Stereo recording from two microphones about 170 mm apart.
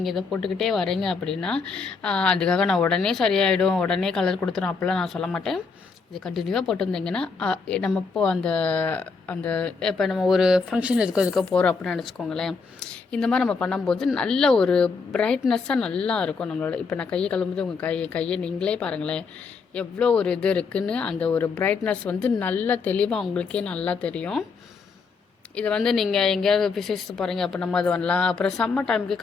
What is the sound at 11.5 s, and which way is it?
A woman's voice, 5° left (ahead or behind).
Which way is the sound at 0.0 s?
Centre (ahead or behind).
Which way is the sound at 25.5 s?
5° left (ahead or behind).